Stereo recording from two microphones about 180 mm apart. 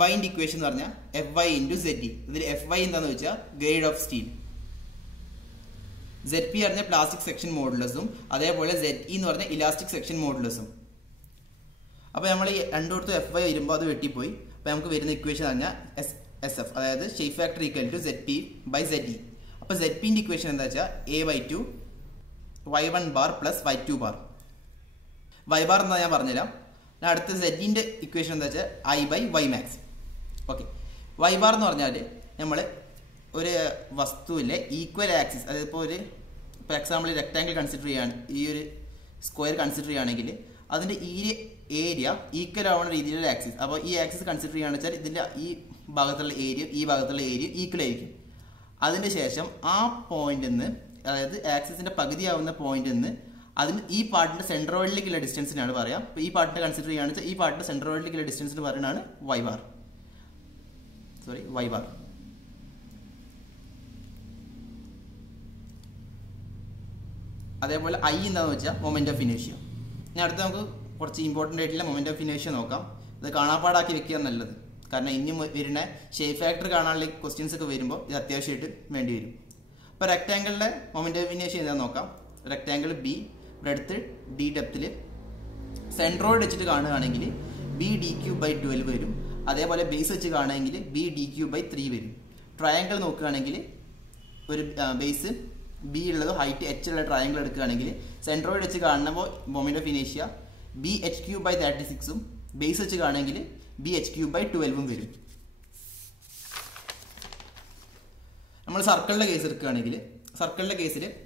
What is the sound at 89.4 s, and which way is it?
Speech, 25° left (ahead or behind).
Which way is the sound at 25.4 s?
30° left (ahead or behind).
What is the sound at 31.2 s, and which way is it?
A man's voice, 30° left (ahead or behind).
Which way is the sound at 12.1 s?
30° left (ahead or behind).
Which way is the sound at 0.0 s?
35° left (ahead or behind).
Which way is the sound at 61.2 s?
25° left (ahead or behind).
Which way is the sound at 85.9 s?
30° left (ahead or behind).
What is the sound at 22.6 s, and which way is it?
A man's voice, 25° left (ahead or behind).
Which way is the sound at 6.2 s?
35° left (ahead or behind).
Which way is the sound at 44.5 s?
25° left (ahead or behind).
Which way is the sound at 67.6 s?
25° left (ahead or behind).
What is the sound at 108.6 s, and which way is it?
Speech, 30° left (ahead or behind).